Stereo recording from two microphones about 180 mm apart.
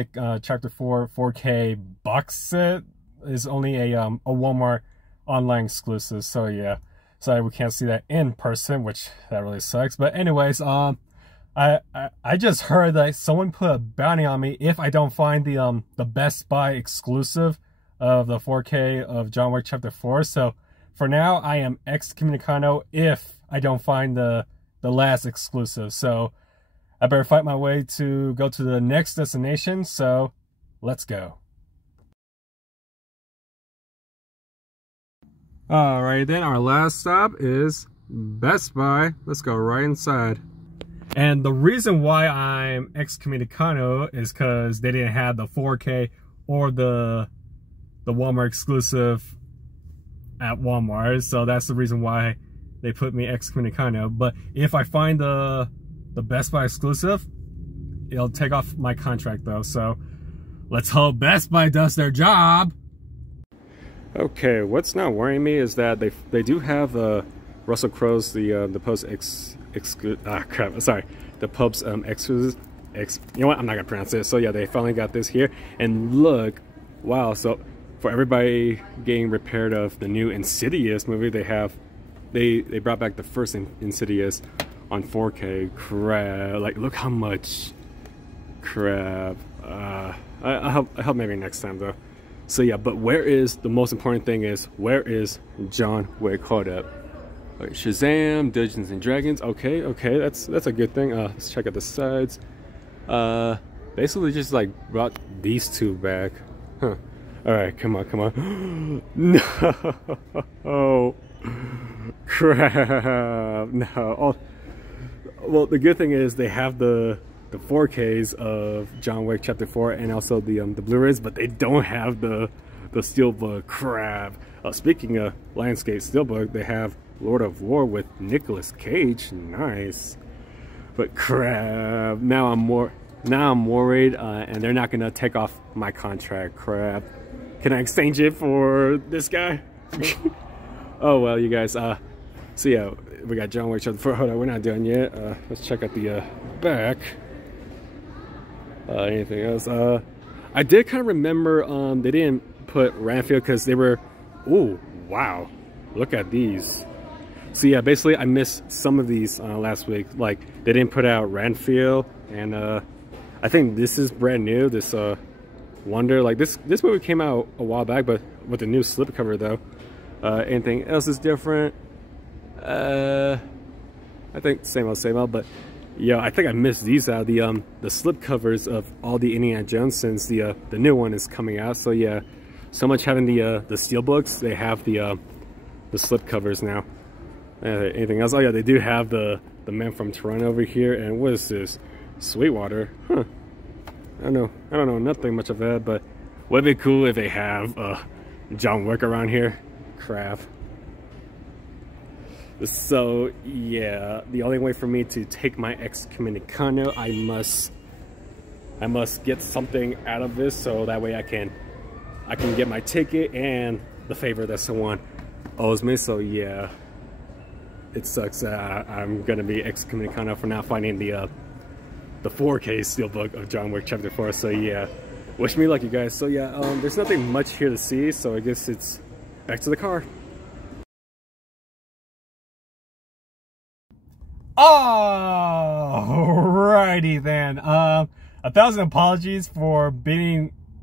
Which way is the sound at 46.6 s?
5° right (ahead or behind).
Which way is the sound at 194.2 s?
20° right (ahead or behind).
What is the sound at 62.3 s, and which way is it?
Speech, 10° right (ahead or behind).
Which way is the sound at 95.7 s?
20° right (ahead or behind).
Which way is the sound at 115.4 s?
15° right (ahead or behind).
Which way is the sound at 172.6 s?
Centre (ahead or behind).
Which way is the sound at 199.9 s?
20° right (ahead or behind).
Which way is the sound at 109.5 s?
5° right (ahead or behind).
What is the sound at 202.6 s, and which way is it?
Speech, 10° right (ahead or behind).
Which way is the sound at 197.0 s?
Centre (ahead or behind).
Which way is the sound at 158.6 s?
15° right (ahead or behind).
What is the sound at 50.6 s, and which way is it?
Speech, 10° right (ahead or behind).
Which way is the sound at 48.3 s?
Centre (ahead or behind).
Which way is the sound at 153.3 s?
10° right (ahead or behind).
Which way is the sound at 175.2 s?
10° right (ahead or behind).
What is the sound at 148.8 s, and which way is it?
Speech, 5° right (ahead or behind).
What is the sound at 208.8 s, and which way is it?
Speech, centre (ahead or behind).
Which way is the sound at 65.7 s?
5° right (ahead or behind).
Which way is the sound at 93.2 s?
Centre (ahead or behind).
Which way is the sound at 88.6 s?
5° right (ahead or behind).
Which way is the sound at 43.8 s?
5° right (ahead or behind).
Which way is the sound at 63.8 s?
5° right (ahead or behind).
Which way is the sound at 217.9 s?
15° right (ahead or behind).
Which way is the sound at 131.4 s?
15° right (ahead or behind).